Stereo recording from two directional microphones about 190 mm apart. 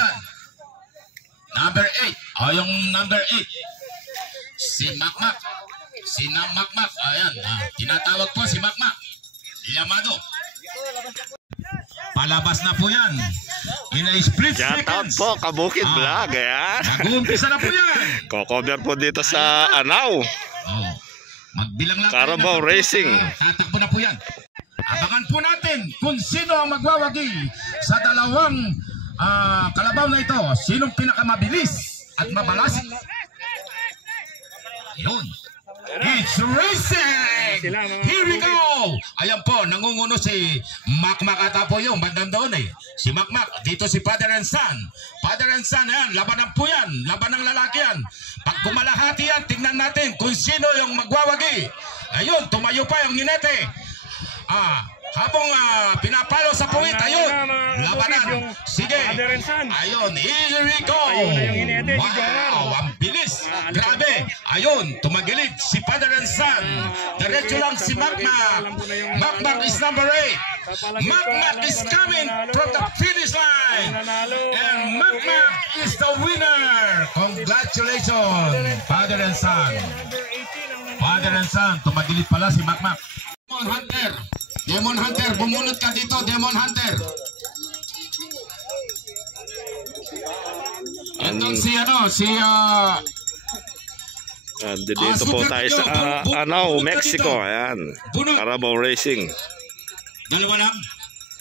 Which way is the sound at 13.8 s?
70° left (ahead or behind).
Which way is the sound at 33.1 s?
50° left (ahead or behind).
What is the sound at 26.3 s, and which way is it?
A man's voice, 35° left (ahead or behind).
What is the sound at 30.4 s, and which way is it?
A man's voice, 30° left (ahead or behind).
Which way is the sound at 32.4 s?
65° left (ahead or behind).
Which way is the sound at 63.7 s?
65° left (ahead or behind).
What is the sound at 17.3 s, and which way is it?
Music, 75° left (ahead or behind).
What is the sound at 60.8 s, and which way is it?
Music, 65° left (ahead or behind).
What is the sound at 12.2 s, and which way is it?
Speech, 65° left (ahead or behind).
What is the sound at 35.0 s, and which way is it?
A man's voice, 65° left (ahead or behind).